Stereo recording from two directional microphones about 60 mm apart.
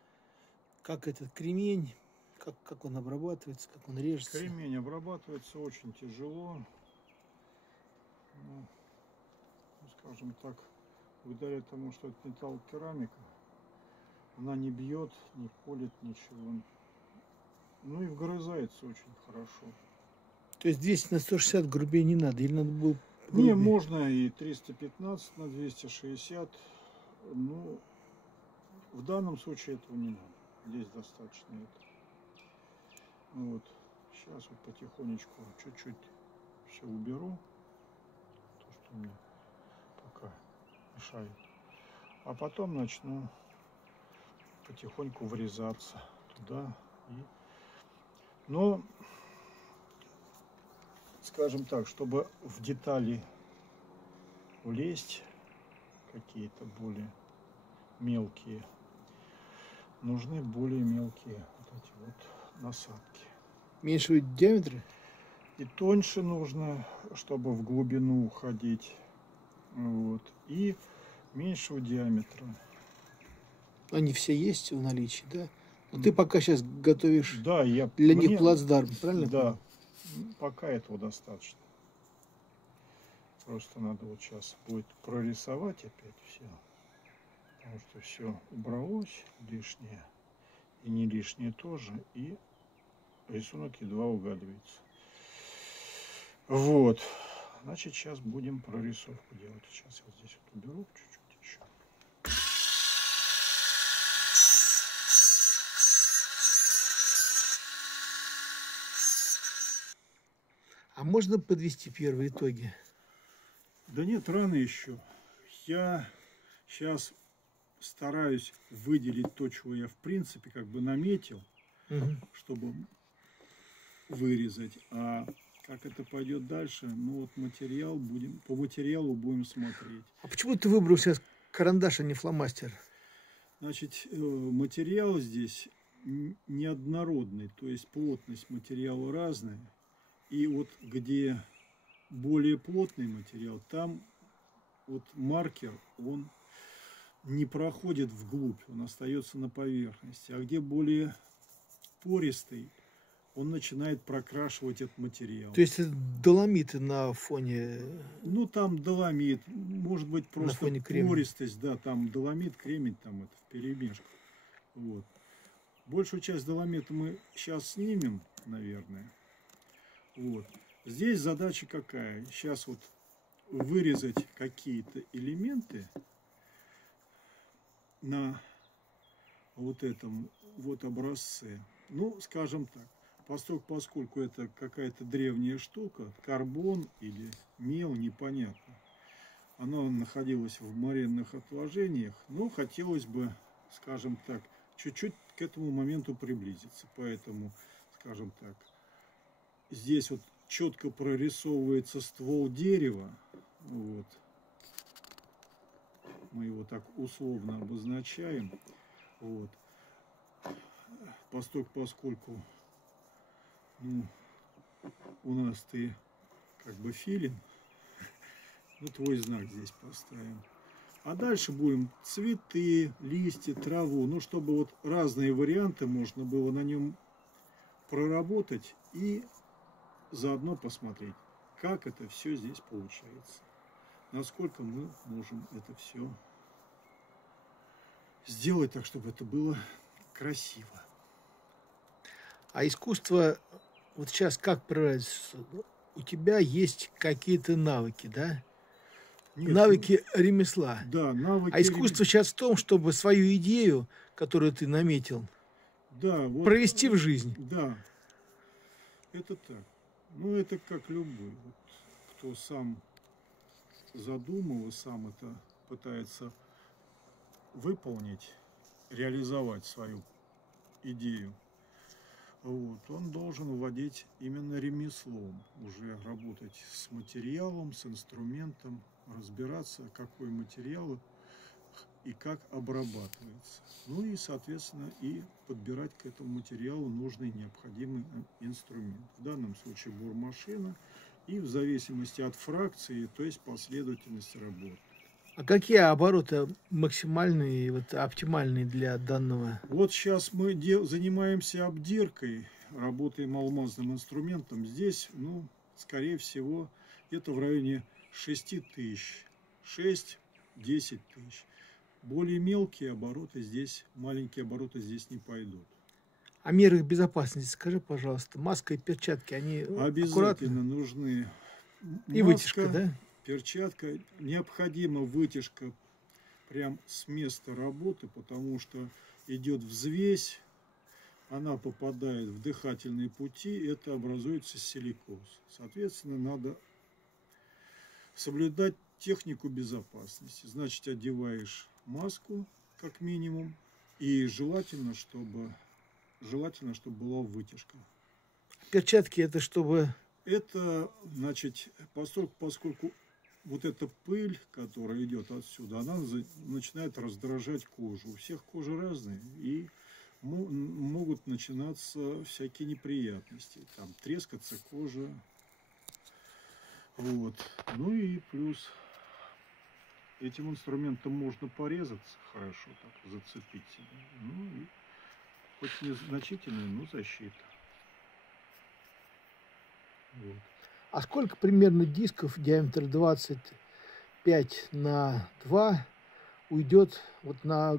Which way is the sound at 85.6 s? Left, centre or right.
Right.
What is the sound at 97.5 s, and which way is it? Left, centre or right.
Speech, right.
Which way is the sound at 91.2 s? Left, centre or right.
Centre.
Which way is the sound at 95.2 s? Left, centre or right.
Centre.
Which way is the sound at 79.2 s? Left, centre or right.
Right.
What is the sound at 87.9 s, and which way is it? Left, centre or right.
Speech, right.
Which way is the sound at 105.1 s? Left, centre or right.
Centre.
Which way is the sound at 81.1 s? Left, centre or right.
Right.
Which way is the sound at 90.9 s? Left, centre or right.
Centre.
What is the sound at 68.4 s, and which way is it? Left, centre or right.
Speech, right.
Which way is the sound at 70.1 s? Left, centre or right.
Right.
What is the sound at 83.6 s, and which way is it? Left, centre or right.
Speech, right.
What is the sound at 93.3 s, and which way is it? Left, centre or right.
Speech, centre.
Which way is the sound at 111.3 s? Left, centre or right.
Centre.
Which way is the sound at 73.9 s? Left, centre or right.
Centre.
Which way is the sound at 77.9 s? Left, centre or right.
Centre.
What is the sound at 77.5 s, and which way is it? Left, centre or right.
Speech, centre.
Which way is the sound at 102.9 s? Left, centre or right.
Left.